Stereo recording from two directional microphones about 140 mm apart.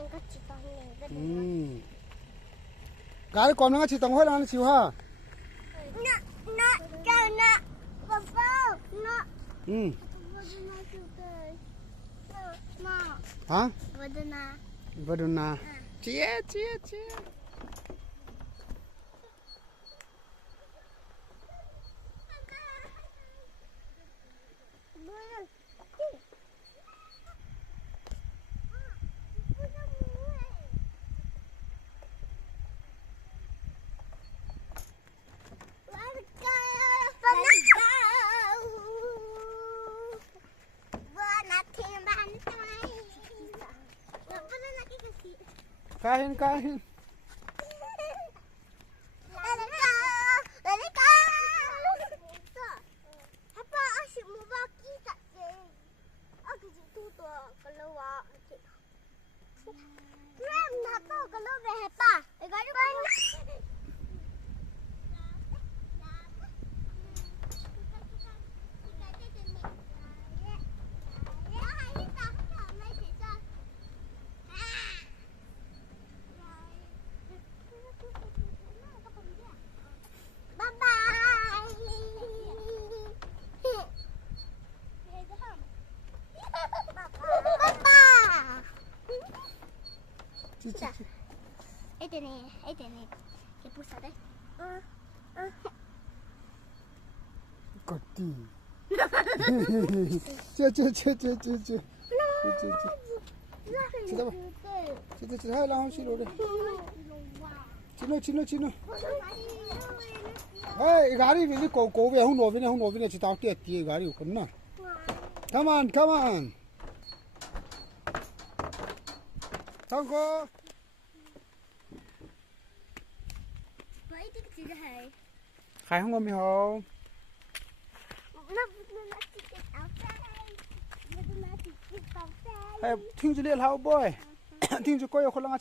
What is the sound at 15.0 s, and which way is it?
A man's voice, 20° right (ahead or behind).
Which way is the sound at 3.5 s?
10° left (ahead or behind).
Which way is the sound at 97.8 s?
20° right (ahead or behind).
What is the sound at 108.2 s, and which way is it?
Speech, 60° right (ahead or behind).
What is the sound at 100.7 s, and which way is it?
Speech, 45° right (ahead or behind).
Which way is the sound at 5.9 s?
70° right (ahead or behind).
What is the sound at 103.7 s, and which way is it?
A child's voice, 80° right.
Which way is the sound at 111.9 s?
55° right (ahead or behind).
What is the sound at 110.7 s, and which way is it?
Speech, 80° right.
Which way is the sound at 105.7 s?
65° right (ahead or behind).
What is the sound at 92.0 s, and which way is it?
A woman's voice, 10° left (ahead or behind).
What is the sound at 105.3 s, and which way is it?
Speech, 45° right (ahead or behind).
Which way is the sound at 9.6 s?
45° right (ahead or behind).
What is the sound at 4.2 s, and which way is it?
A man's voice, 20° right (ahead or behind).